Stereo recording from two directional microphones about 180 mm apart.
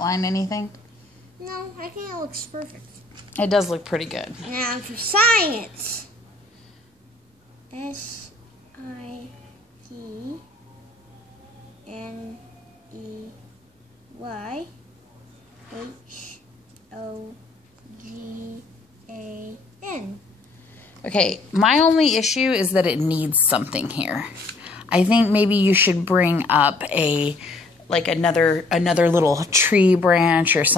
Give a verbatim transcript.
Find anything? No, I think it looks perfect. It does look pretty good. Now for science. S I T N E Y H O G A N. Okay, my only issue is that it needs something here. I think maybe you should bring up a, like another, another little tree branch or something.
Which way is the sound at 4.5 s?
55° right (ahead or behind).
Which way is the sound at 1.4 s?
55° right (ahead or behind).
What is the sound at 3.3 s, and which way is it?
Speech, centre (ahead or behind).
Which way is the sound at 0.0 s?
20° left (ahead or behind).